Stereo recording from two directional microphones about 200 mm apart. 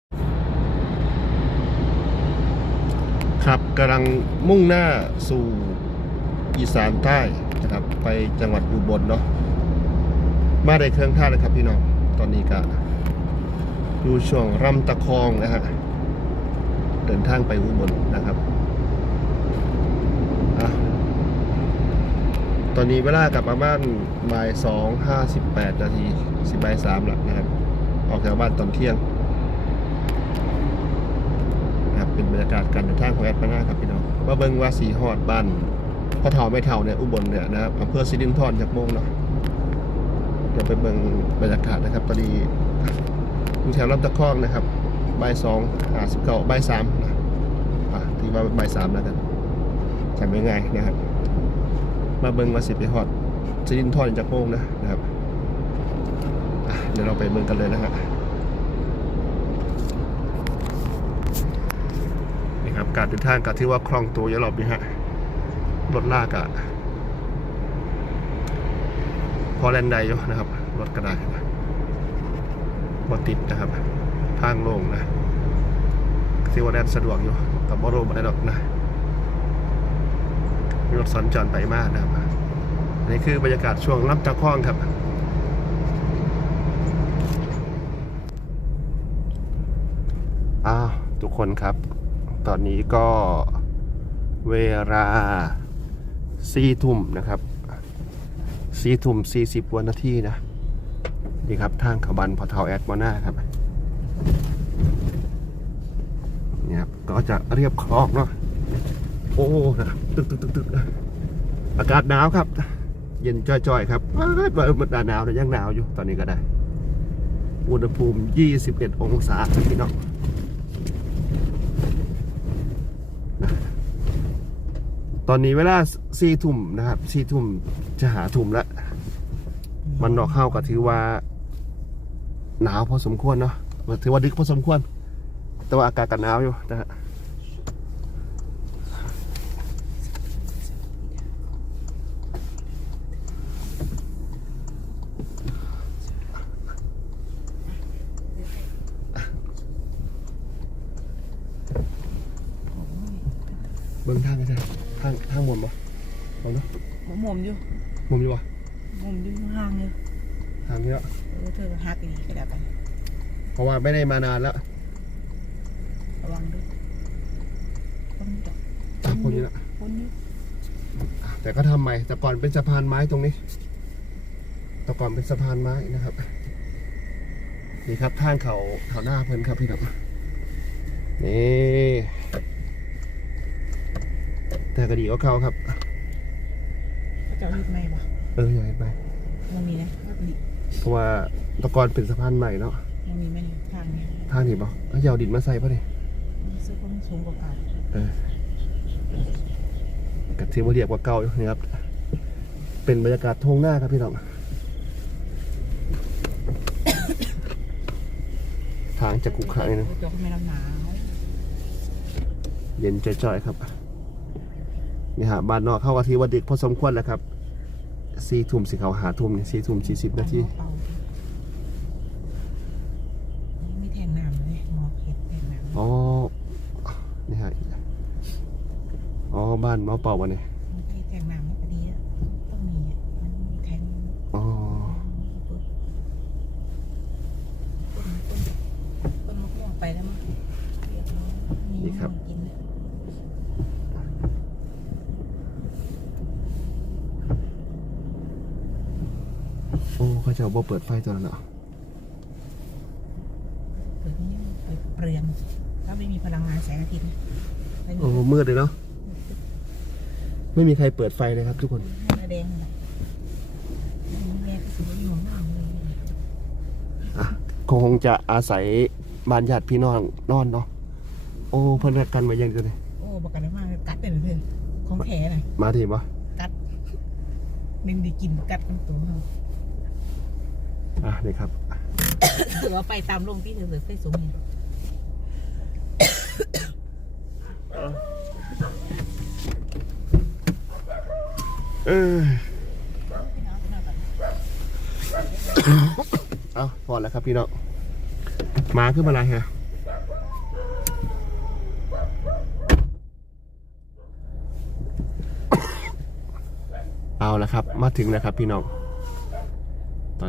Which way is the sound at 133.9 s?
5° left (ahead or behind).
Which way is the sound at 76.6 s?
Centre (ahead or behind).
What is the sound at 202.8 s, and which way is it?
Speech, 10° right (ahead or behind).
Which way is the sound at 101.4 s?
5° left (ahead or behind).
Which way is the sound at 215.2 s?
20° right (ahead or behind).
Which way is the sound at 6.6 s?
5° left (ahead or behind).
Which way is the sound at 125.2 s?
10° right (ahead or behind).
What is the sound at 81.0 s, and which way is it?
Speech, centre (ahead or behind).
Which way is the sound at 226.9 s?
20° right (ahead or behind).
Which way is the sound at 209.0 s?
25° left (ahead or behind).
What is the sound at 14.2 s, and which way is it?
Speech, centre (ahead or behind).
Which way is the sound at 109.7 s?
10° right (ahead or behind).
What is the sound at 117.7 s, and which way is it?
Speech, 5° right (ahead or behind).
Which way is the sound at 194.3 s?
10° right (ahead or behind).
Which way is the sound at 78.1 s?
Centre (ahead or behind).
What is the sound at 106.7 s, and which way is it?
Speech, 10° right (ahead or behind).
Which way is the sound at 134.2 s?
25° left (ahead or behind).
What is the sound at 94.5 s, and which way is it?
Speech, centre (ahead or behind).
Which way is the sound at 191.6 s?
5° right (ahead or behind).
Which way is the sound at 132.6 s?
5° right (ahead or behind).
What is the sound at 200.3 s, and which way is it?
Speech, 5° right (ahead or behind).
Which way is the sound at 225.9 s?
25° right (ahead or behind).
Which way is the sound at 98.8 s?
5° left (ahead or behind).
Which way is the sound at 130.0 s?
Centre (ahead or behind).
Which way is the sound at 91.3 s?
Centre (ahead or behind).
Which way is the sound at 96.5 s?
Centre (ahead or behind).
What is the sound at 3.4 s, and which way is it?
Speech, centre (ahead or behind).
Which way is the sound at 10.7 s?
5° left (ahead or behind).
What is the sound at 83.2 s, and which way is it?
Speech, centre (ahead or behind).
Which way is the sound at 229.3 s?
30° right (ahead or behind).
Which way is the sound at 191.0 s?
10° right (ahead or behind).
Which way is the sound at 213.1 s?
5° right (ahead or behind).